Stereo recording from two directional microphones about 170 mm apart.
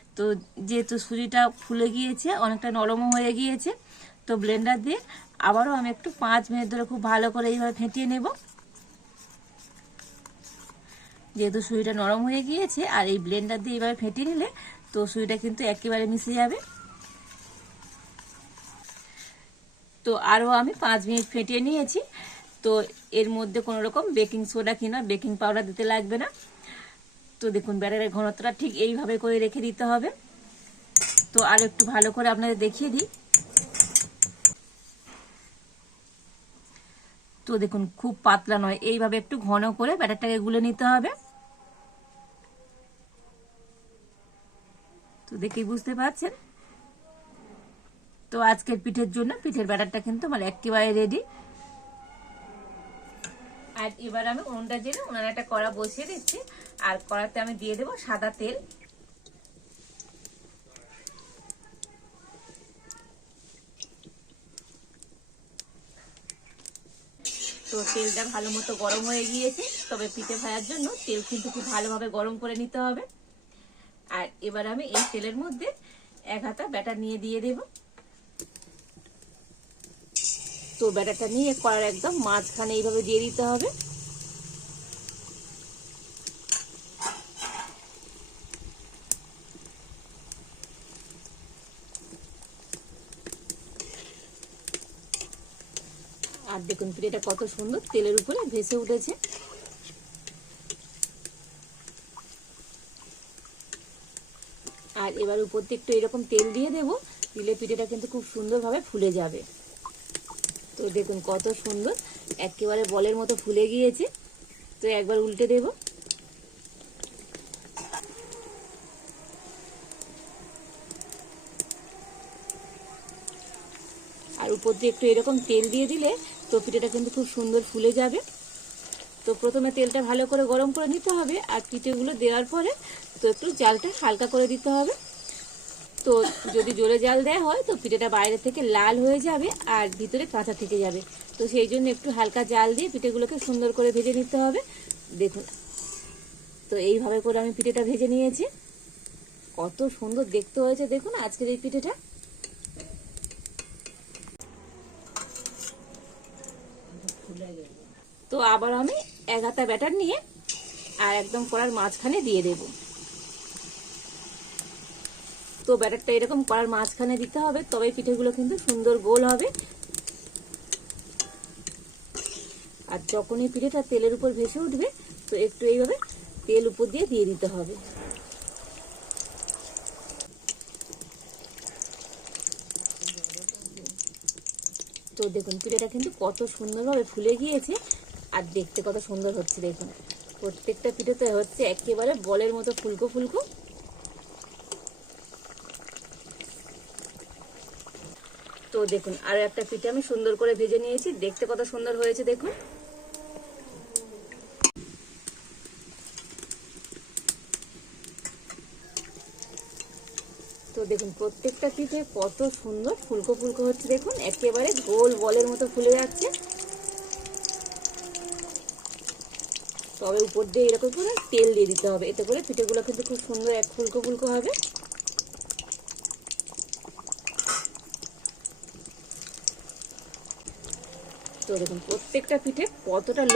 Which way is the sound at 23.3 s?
5° left (ahead or behind).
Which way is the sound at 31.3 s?
10° left (ahead or behind).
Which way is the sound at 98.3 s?
30° right (ahead or behind).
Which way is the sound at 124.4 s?
40° right (ahead or behind).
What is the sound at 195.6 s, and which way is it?
Water, 20° left (ahead or behind).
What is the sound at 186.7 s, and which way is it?
Speech, 30° right (ahead or behind).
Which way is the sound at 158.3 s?
35° right (ahead or behind).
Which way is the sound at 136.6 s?
35° right (ahead or behind).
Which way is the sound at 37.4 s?
10° left (ahead or behind).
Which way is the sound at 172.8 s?
30° right (ahead or behind).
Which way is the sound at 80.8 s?
30° right (ahead or behind).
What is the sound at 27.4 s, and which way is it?
A woman's voice, 5° left (ahead or behind).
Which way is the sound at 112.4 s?
45° right (ahead or behind).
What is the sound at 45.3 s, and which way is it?
A woman's voice, 10° left (ahead or behind).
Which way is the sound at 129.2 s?
35° right (ahead or behind).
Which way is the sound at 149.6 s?
35° right (ahead or behind).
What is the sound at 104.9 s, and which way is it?
Speech, 30° right (ahead or behind).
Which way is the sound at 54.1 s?
15° left (ahead or behind).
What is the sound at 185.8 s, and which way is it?
Speech, 30° right (ahead or behind).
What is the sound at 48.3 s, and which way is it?
Speech, 10° left (ahead or behind).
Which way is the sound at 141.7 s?
35° right (ahead or behind).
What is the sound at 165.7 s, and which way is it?
Speech, 20° right (ahead or behind).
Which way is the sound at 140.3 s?
35° right (ahead or behind).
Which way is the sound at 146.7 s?
40° right (ahead or behind).